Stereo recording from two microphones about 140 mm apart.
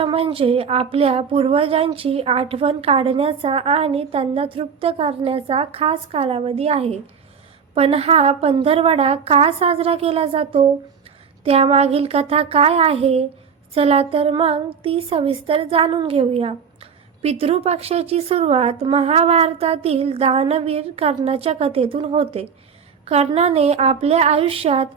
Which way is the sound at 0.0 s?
40° right (ahead or behind).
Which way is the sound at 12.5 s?
45° right (ahead or behind).